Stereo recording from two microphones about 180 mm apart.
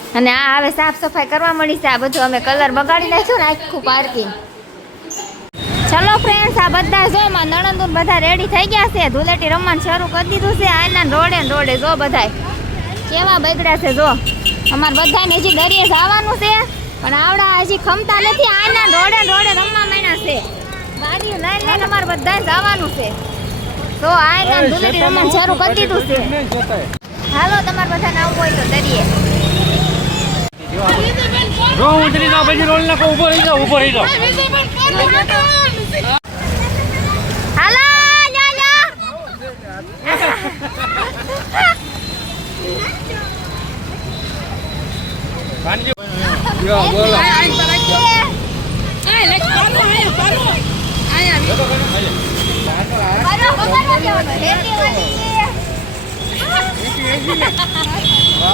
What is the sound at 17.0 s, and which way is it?
Speech, 20° right (ahead or behind).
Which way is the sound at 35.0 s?
60° left (ahead or behind).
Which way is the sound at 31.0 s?
35° right (ahead or behind).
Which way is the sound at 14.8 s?
25° left (ahead or behind).